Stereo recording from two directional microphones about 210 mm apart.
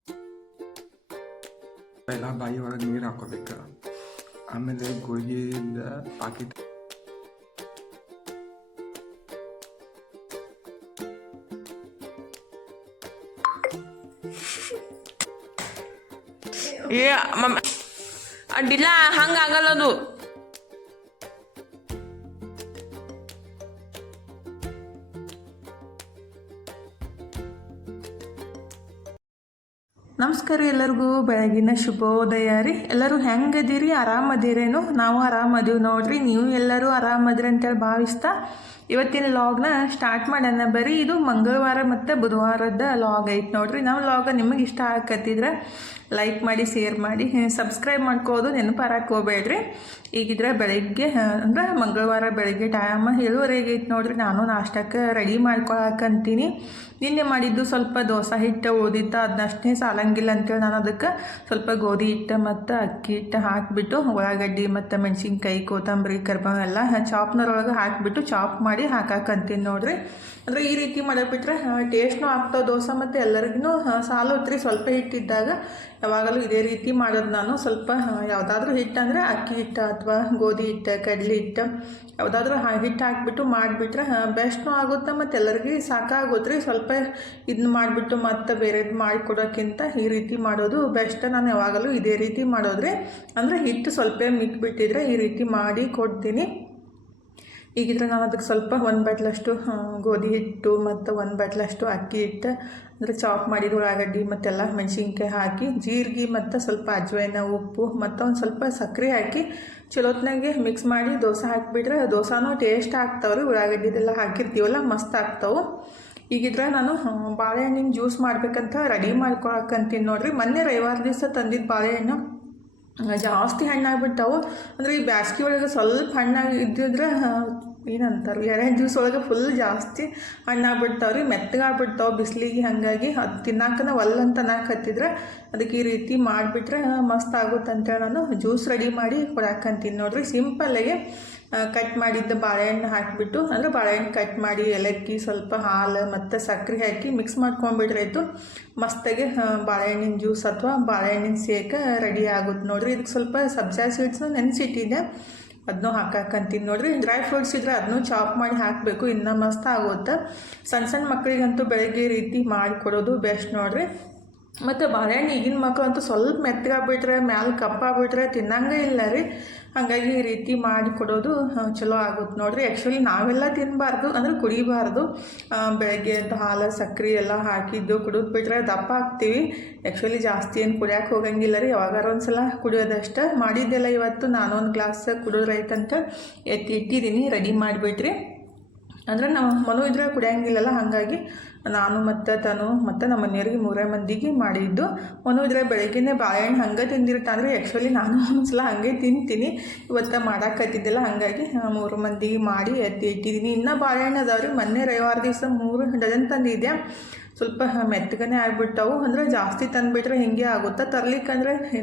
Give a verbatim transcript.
ಎಲ್ಲ ಬಾಯಿ ಒಳಗೆ ನೀರು ಹಾಕೋಬೇಕು. ಆಮೇಲೆ ಗುಳಿಗೆಯಿಂದ ಪಾಕಿಟ್ ಏ ಅಡ್ಡಿಲ್ಲ, ಹಂಗಾಗಲ್ಲದು. ನಮಸ್ಕಾರ ಎಲ್ಲರಿಗೂ, ಬೆಳಗಿನ ಶುಭೋದಯ ರೀ. ಎಲ್ಲರೂ ಹೆಂಗದೀರಿ? ಆರಾಮದಿರೇನು? ನಾವು ಆರಾಮದೀವಿ ನೋಡ್ರಿ. ನೀವು ಎಲ್ಲರೂ ಆರಾಮದಿರಿ ಅಂತೇಳಿ ಭಾವಿಸ್ತಾ ಇವತ್ತಿನ ಲಾಗ್ನ ಸ್ಟಾರ್ಟ್ ಮಾಡೋಣ ಬರ್ರಿ. ಇದು ಮಂಗಳವಾರ ಮತ್ತು ಬುಧವಾರದ ಲಾಗ್ ಐತೆ ನೋಡ್ರಿ. ನಾವು ಲಾಗ ನಿಮಗೆ ಇಷ್ಟ ಆಗತ್ತಿದ್ರೆ ಲೈಕ್ ಮಾಡಿ, ಶೇರ್ ಮಾಡಿ, ಸಬ್ಸ್ಕ್ರೈಬ್ ಮಾಡ್ಕೋದು ನೆನಪಾರಕ್ಕೆ ಹೋಗ್ಬೇಡ್ರಿ. ಈಗಿದ್ರೆ ಬೆಳಗ್ಗೆ ಅಂದ್ರೆ ಮಂಗಳವಾರ ಬೆಳಗ್ಗೆ ಟೈಮ್ ಏಳುವರೆಗೆ ಐತೆ ನೋಡ್ರಿ. ನಾನು ನಾಷ್ಟಕ್ಕೆ ರೆಡಿ ಮಾಡ್ಕೊಳಕಂತೀನಿ. ನಿನ್ನೆ ಮಾಡಿದ್ದು ಸ್ವಲ್ಪ ದೋಸೆ ಹಿಟ್ಟು ಓದಿತ್ತು, ಅದನ್ನಷ್ಟೇ ಸಾಲಂಗಿಲ್ಲ ಅಂತೇಳಿ ನಾನು ಅದಕ್ಕೆ ಸ್ವಲ್ಪ ಗೋಧಿ ಹಿಟ್ಟು ಮತ್ತು ಅಕ್ಕಿ ಹಿಟ್ಟು ಹಾಕಿಬಿಟ್ಟು ಉಳ್ಳಾಗಡ್ಡಿ ಮತ್ತು ಮೆಣಸಿನ್ಕಾಯಿ, ಕೊತ್ತಂಬರಿ, ಕರಿಬೇವು ಎಲ್ಲ ಚಾಪ್ನರೊಳಗೆ ಹಾಕಿಬಿಟ್ಟು ಚಾಪ್ ಮಾಡಿ ಹಾಕಾಕಂತೀನಿ ನೋಡ್ರಿ. ಅಂದರೆ ಈ ರೀತಿ ಮಾಡಬಿಟ್ರೆ ಟೇಸ್ಟ್ನೂ ಆಗ್ತಾವೆ ದೋಸೆ, ಮತ್ತು ಎಲ್ಲರಿಗೂ ಸಾಲು ಹೊತ್ರಿ. ಸ್ವಲ್ಪ ಹಿಟ್ಟಿದ್ದಾಗ ಯಾವಾಗಲೂ ಇದೇ ರೀತಿ ಮಾಡೋದು ನಾನು. ಸ್ವಲ್ಪ ಯಾವುದಾದ್ರೂ ಹಿಟ್ಟು ಅಂದರೆ ಅಕ್ಕಿ ಹಿಟ್ಟು ಅಥವಾ ಗೋಧಿ ಹಿಟ್ಟು, ಕಡಲೆ ಹಿಟ್ಟು ಯಾವುದಾದ್ರೂ ಹಿಟ್ಟು ಹಾಕಿಬಿಟ್ಟು ಮಾಡಿಬಿಟ್ರೆ ಬೆಸ್ಟ್ನೂ ಆಗುತ್ತೆ ಮತ್ತು ಎಲ್ಲರಿಗೂ ಸಾಕಾಗುತ್ತೆ ರೀ. ಸ್ವಲ್ಪ ಇದನ್ನ ಮಾಡಿಬಿಟ್ಟು ಮತ್ತು ಬೇರೆದು ಮಾಡಿಕೊಡೋಕ್ಕಿಂತ ಈ ರೀತಿ ಮಾಡೋದು ಬೆಸ್ಟ್. ನಾನು ಯಾವಾಗಲೂ ಇದೇ ರೀತಿ ಮಾಡೋದ್ರಿ. ಅಂದರೆ ಹಿಟ್ಟು ಸ್ವಲ್ಪ ಮಿಕ್ಬಿಟ್ಟಿದ್ರೆ ಈ ರೀತಿ ಮಾಡಿ ಕೊಡ್ತೀನಿ. ಈಗಿದ್ರೆ ನಾನು ಅದಕ್ಕೆ ಸ್ವಲ್ಪ ಒಂದು ಬಟ್ಲಷ್ಟು ಗೋಧಿ ಹಿಟ್ಟು ಮತ್ತು ಒಂದು ಬಟ್ಲಷ್ಟು ಅಕ್ಕಿ ಹಿಟ್ಟು ಅಂದರೆ ಚಾಪ್ ಮಾಡಿದ ಉಳ್ಳಾಗಡ್ಡಿ ಮತ್ತೆಲ್ಲ ಮೆಣಸಿನ್ಕಾಯಿ ಹಾಕಿ, ಜೀರಿಗೆ ಮತ್ತು ಸ್ವಲ್ಪ ಅಜ್ವೈನ, ಉಪ್ಪು ಮತ್ತು ಒಂದು ಸ್ವಲ್ಪ ಸಕ್ಕರೆ ಹಾಕಿ ಚಲೋತ್ನಾಗೆ ಮಿಕ್ಸ್ ಮಾಡಿ ದೋಸೆ ಹಾಕಿಬಿಟ್ರೆ ದೋಸೆನೂ ಟೇಸ್ಟ್ ಆಗ್ತಾವ್ರಿ. ಉಳ್ಳಾಗಡ್ಡಿದೆಲ್ಲ ಹಾಕಿರ್ತೀವಲ್ಲ ಮಸ್ತ್ ಆಗ್ತಾವೆ. ಈಗಿದ್ರೆ ನಾನು ಬಾಳೆಹಣ್ಣಿನ ಜ್ಯೂಸ್ ಮಾಡ್ಬೇಕಂತ ರೆಡಿ ಮಾಡ್ಕೊಳಕಂತೀನಿ ನೋಡ್ರಿ. ಮೊನ್ನೆ ರವಿವಾರ ದಿವಸ ತಂದಿದ್ದು ಬಾಳೆಹಣ್ಣು ಜಾಸ್ತಿ ಹಣ್ಣಾಗ್ಬಿಟ್ಟವು. ಅಂದರೆ ಈ ಬ್ಯಾಸ್ಗೆ ಒಳಗೆ ಸ್ವಲ್ಪ ಹಣ್ಣಾಗಿ ಇದ್ದಿದ್ರೆ ಏನಂತಾರೆ ಎಣ್ಣೆ ಜ್ಯೂಸ್ ಒಳಗೆ ಫುಲ್ ಜಾಸ್ತಿ ಹಣ್ಣಾಗ್ಬಿಡ್ತಾವೆ ರೀ, ಮೆತ್ತಗಾಗ್ಬಿಡ್ತಾವೆ ಬಿಸಿಲಿಗೆ. ಹಾಗಾಗಿ ಅದು ತಿನ್ನಾಕನ ಒಲ್ಲಂತ ನಾಕತ್ತಿದ್ರೆ ಅದಕ್ಕೆ ಈ ರೀತಿ ಮಾಡಿಬಿಟ್ರೆ ಮಸ್ತ್ ಆಗುತ್ತೆ ಅಂತೇಳಿ ನಾನು ಜ್ಯೂಸ್ ರೆಡಿ ಮಾಡಿ ಕೊಡಾಕಂತೀನಿ ನೋಡ್ರಿ. ಸಿಂಪಲ್ಲಾಗಿ ಕಟ್ ಮಾಡಿದ್ದ ಬಾಳೆಹಣ್ಣು ಹಾಕಿಬಿಟ್ಟು, ಅಂದರೆ ಬಾಳೆಹಣ್ಣು ಕಟ್ ಮಾಡಿ ಏಲಕ್ಕಿ, ಸ್ವಲ್ಪ ಹಾಲು ಮತ್ತು ಸಕ್ಕರೆ ಹಾಕಿ ಮಿಕ್ಸ್ ಮಾಡ್ಕೊಂಡ್ಬಿಟ್ರಾಯ್ತು. ಮಸ್ತಾಗಿ ಬಾಳೆಹಣ್ಣಿನ ಜ್ಯೂಸ್ ಅಥವಾ ಬಾಳೆಹಣ್ಣಿನ ಶೇಕ ರೆಡಿ ಆಗುತ್ತೆ ನೋಡ್ರಿ. ಇದಕ್ಕೆ ಸ್ವಲ್ಪ ಸಬ್ಜಾ ಸೀಡ್ಸ್ನು ನೆನೆಸಿಟ್ಟಿದ್ದೆ, ಅದನ್ನೂ ಹಾಕಾಕಂತೀನಿ ನೋಡ್ರಿ. ಡ್ರೈ ಫ್ರೂಟ್ಸ್ ಇದ್ದರೆ ಅದನ್ನೂ ಚಾಪ್ ಮಾಡಿ ಹಾಕಬೇಕು, ಇನ್ನೂ ಮಸ್ತ್ ಆಗುತ್ತೆ. ಸಣ್ಣ ಸಣ್ಣ ಮಕ್ಕಳಿಗಂತೂ ಬೆಳಗ್ಗೆ ರೀತಿ ಮಾಡಿಕೊಡೋದು ಬೆಸ್ಟ್ ನೋಡ್ರಿ. ಮತ್ತು ಬಾಳೆಹಣ್ಣು ಈಗಿನ ಮಕ್ಕಳು ಅಂತೂ ಸ್ವಲ್ಪ ಮೆತ್ತಗಾಗ್ಬಿಟ್ರೆ ಮ್ಯಾಲೆ ಕಪ್ಪಾಗ್ಬಿಟ್ರೆ ತಿನ್ನಂಗೆ ಇಲ್ಲ ರೀ. ಹಾಗಾಗಿ ಈ ರೀತಿ ಮಾಡಿ ಕೊಡೋದು ಚಲೋ ಆಗುತ್ತೆ ನೋಡ್ರಿ. ಆ್ಯಕ್ಚುಲಿ ನಾವೆಲ್ಲ ತಿನ್ನಬಾರ್ದು, ಅಂದರೆ ಕುಡಿಬಾರ್ದು. ಬೆಳಗ್ಗೆ ಅಂತ ಹಾಲು ಸಕ್ಕರೆ ಎಲ್ಲ ಹಾಕಿದ್ದು ಕುಡಿದ್ಬಿಟ್ರೆ ದಪ್ಪ ಹಾಕ್ತೀವಿ. ಆ್ಯಕ್ಚುಲಿ ಜಾಸ್ತಿ ಏನು ಕುಡಿಯೋಕೆ ಹೋಗಂಗಿಲ್ಲ ರೀ, ಯಾವಾಗಾರ ಒಂದು ಸಲ ಕುಡಿಯೋದಷ್ಟೇ. ಮಾಡಿದ್ದೆಲ್ಲ ಇವತ್ತು ನಾನೊಂದು ಗ್ಲಾಸ್ ಕುಡಿದ್ರೈತಂತ ಎತ್ತಿ ಇಟ್ಟಿದ್ದೀನಿ, ರೆಡಿ ಮಾಡಿಬಿಟ್ರಿ. ಅಂದರೆ ನಾವು ಮನು ಇದ್ರೆ ಕುಡಿಯೋಂಗಿಲ್ಲಲ್ಲ, ಹಾಗಾಗಿ ನಾನು ಮತ್ತು ತನು ಮತ್ತು ನಮ್ಮ ಮನೆಯವ್ರಿಗೆ ಮೂರೇ ಮಂದಿಗೆ ಮಾಡಿದ್ದು. ಮನು ಇದ್ರೆ ಬೆಳಗ್ಗೆನೇ ಬಾಳೆಹಣ್ಣು ಹಂಗೆ ತಿಂದಿರ್ತಾನೆ ರೀ. ಆ್ಯಕ್ಚುಲಿ ನಾನು ಒಂದ್ಸಲ ಹಾಗೆ ತಿಂತೀನಿ, ಇವತ್ತು ಮಾಡೋಕ್ಕತ್ತಿದ್ದಿಲ್ಲ, ಹಾಗಾಗಿ ಮೂರು ಮಂದಿಗೆ ಮಾಡಿ ಎತ್ತಿ ಇಟ್ಟಿದ್ದೀನಿ. ಇನ್ನೂ ಬಾಳೆಹಣ್ಣು ಅದಾವ್ರಿ. ಮೊನ್ನೆ ರವಿವಾರ ದಿವಸ ಮೂರು ಡಜನ್ ತಂದಿದ್ದೆ. ಸ್ವಲ್ಪ ಮೆತ್ತಗನೇ ಆಗಿಬಿಟ್ಟವು. ಅಂದರೆ ಜಾಸ್ತಿ ತಂದುಬಿಟ್ರೆ ಹಿಂಗೆ ಆಗುತ್ತೆ. ತರ್ಲಿಕ್ಕಂದ್ರೆ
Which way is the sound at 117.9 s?
15° left (ahead or behind).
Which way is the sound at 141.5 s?
15° left (ahead or behind).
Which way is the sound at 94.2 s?
15° left (ahead or behind).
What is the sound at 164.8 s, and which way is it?
A woman's voice, 20° left (ahead or behind).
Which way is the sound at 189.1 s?
20° left (ahead or behind).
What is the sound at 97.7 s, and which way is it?
A woman's voice, 15° left (ahead or behind).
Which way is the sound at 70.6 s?
15° left (ahead or behind).